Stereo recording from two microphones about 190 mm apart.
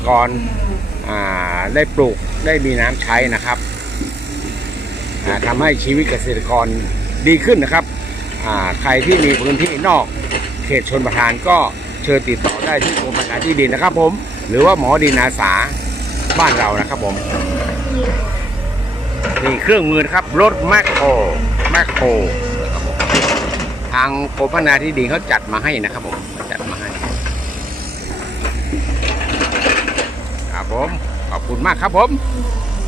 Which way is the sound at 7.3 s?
10° right (ahead or behind).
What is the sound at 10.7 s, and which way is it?
Speech, 10° right (ahead or behind).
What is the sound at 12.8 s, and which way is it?
Speech, 45° left (ahead or behind).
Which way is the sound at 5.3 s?
10° right (ahead or behind).